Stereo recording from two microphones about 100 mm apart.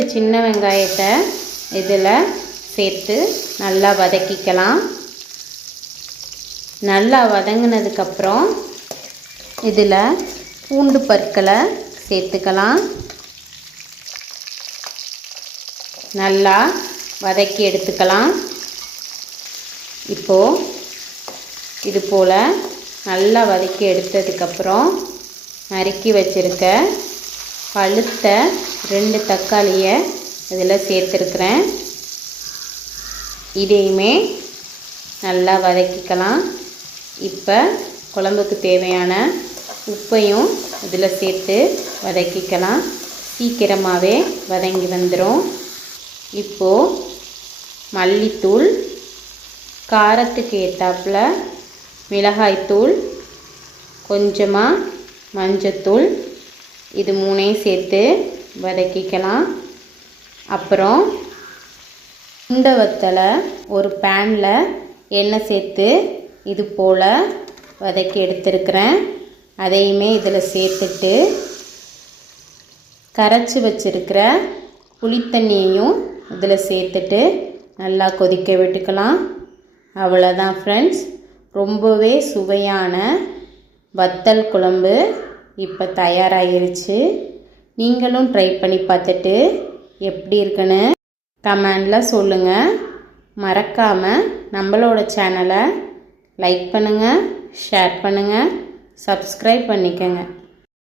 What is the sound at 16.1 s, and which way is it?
Speech, 5° left (ahead or behind).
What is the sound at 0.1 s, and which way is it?
Speech, 5° left (ahead or behind).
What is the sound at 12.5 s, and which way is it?
Speech, centre (ahead or behind).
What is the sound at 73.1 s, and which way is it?
A woman's voice, 30° right (ahead or behind).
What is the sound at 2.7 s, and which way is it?
Speech, 5° right (ahead or behind).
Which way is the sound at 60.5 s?
5° left (ahead or behind).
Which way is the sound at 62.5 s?
25° right (ahead or behind).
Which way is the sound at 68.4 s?
30° right (ahead or behind).